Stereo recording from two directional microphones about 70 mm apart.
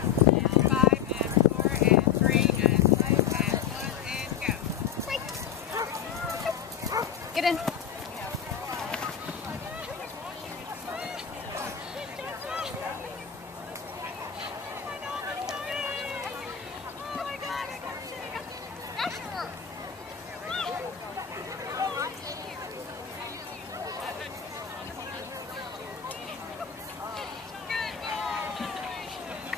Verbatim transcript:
Get in.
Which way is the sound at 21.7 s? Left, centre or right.
Right.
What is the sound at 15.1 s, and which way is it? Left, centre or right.
Run, centre.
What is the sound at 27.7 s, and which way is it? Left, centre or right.
Vehicle, centre.